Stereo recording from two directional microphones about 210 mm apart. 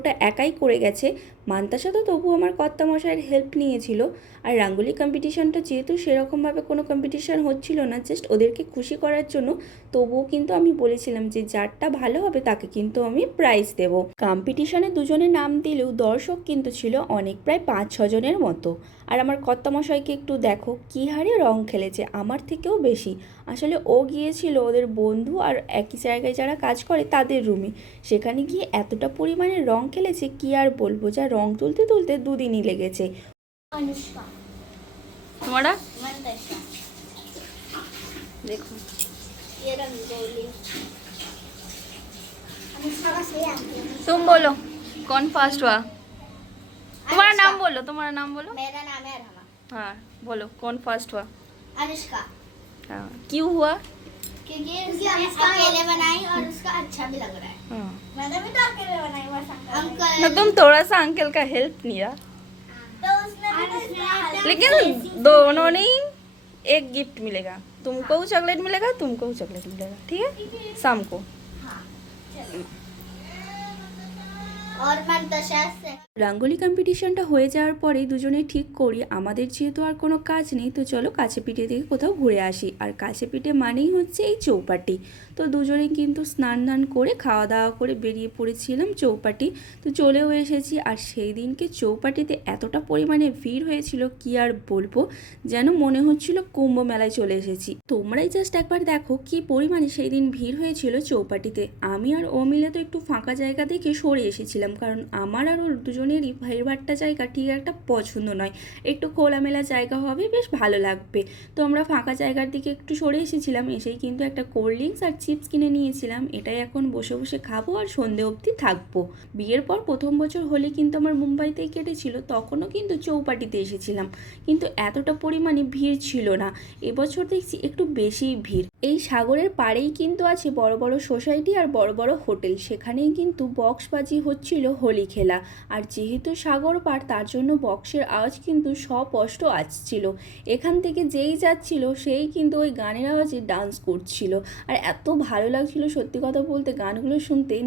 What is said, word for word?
ওটা একাই করে গেছে। মান্তাসা তো তবু আমার কর্তামশাইয়ের হেল্প নিয়েছিল। আর রাঙ্গোলি কম্পিটিশানটা যেহেতু সেরকমভাবে কোনো কম্পিটিশান হচ্ছিল না, জাস্ট ওদেরকে খুশি করার জন্য, তবুও কিন্তু আমি বলেছিলাম যে যারটা ভালো হবে তাকে কিন্তু আমি প্রাইজ দেব। কম্পিটিশানে দুজনের নাম দিলেও দর্শক কিন্তু ছিল অনেক, প্রায় পাঁচ ছজনের মতো। আর আমার কর্তামশাইকে একটু দেখো কী হারে রং খেলেছে, আমার থেকেও বেশি। আসলে ও গিয়েছিল ওদের বন্ধু আর একই জায়গায় যারা কাজ করে তাদের রুমে, সেখানে গিয়ে এতটা পরিমাণে রং খেলেছে কি আর বলবো, যা রং তুলতে তুলতে দুদিনই লেগেছে। অনুষ্কা, তোমারা মান্তাসা, দেখো ये रंगोली। तुम बोलो कौन फर्स्ट हुआ? तुम्हारा नाम बोलो, तुम्हारा नाम बोलो। मेरा नाम है रमा। हाँ बोलो कौन फर्स्ट हुआ? अनुष्का। हाँ क्यों हुआ? क्योंकि उसने अकेले बनाई और उसका अच्छा भी लग रहा है। हाँ मैंने भी तो अकेले बनाई, बस अंकल ना तुम थोड़ा सा अंकल का हेल्प लिया तो उसने भी, लेकिन दोनों ने एक गिफ्ट मिलेगा, तुमको चॉकलेट मिलेगा, तुमको चॉकलेट मिलेगा, ठीक है शाम को। রাঙ্গোলি কম্পিটিশনটা হয়ে যাওয়ার পরেই দুজনে ঠিক করি আমাদের যেহেতু আর কোনো কাজ নেই, তো চলো কাছে পিঠে থেকে কোথাও ঘুরে আসি। আর কাছে পিঠে মানেই হচ্ছে এই চৌপাটি। তো দুজনে কিন্তু স্নান দান করে খাওয়া দাওয়া করে বেরিয়ে পড়েছিলাম চৌপাটি। তো চলেও এসেছি। আর সেই দিনকে চৌপাটিতে এতটা পরিমাণে ভিড় হয়েছিল কি আর বলবো, যেন মনে হচ্ছিল কুম্ভ মেলায় চলে এসেছি। তোমরাই জাস্ট একবার দেখো কি পরিমাণে সেই দিন ভিড় হয়েছিল চৌপাটিতে। আমি আর ও মিলে তো একটু ফাঁকা জায়গা দেখে সরে এসেছিলাম, কারণ আমার আর ওর দুজনেরই ভাইভাট্টা জায়গা ঠিক একটা পছন্দ নয়, একটু খোলামেলা জায়গা হবে বেশ ভালো লাগবে। তো আমরা ফাঁকা জায়গার দিকে একটু সরে এসেছিলাম, এসেই কিন্তু একটা কোল্ড ড্রিঙ্কস আর চিপস কিনে নিয়েছিলাম। এটাই এখন বসে বসে খাবো আর সন্ধে অবধি থাকবো। বিয়ের পর প্রথম বছর হলে কিন্তু আমার মুম্বাইতেই কেটেছিল, তখনও কিন্তু চৌপাটিতে এসেছিলাম, কিন্তু এতটা পরিমাণে ভিড় ছিল না। এবছর দেখছি একটু বেশি ভিড়। এই সাগরের পাড়েই কিন্তু আছে বড় বড় সোসাইটি আর বড় বড় হোটেল, সেখানেই কিন্তু বক্সবাজি হচ্ছিল হোলি খেলা। আর যেহেতু সাগর পাড় তার জন্য বক্সের আওয়াজ কিন্তু স্পষ্ট আসছিল। এখান থেকে যেই যাচ্ছিল সেই কিন্তু ওই গানের আওয়াজে ডান্স করছিল, আর এত ভালো লাগছিল সত্যি কথা বলতে গানগুলো শুনতে।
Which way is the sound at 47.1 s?
5° left (ahead or behind).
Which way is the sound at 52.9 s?
Centre (ahead or behind).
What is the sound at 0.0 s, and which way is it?
A woman's voice, 40° right (ahead or behind).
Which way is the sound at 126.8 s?
30° right (ahead or behind).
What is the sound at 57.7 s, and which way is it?
A woman's voice, 5° left (ahead or behind).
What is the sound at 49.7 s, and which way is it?
A woman's voice, centre (ahead or behind).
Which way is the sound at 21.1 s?
35° right (ahead or behind).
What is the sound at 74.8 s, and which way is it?
A child's voice, 30° right (ahead or behind).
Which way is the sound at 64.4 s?
10° left (ahead or behind).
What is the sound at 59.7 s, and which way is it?
A woman's voice, 30° right (ahead or behind).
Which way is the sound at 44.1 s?
10° left (ahead or behind).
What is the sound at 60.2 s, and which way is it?
A woman's voice, 10° left (ahead or behind).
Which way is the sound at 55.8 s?
30° right (ahead or behind).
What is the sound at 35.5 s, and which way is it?
A woman's voice, 5° left (ahead or behind).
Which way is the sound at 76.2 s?
40° right (ahead or behind).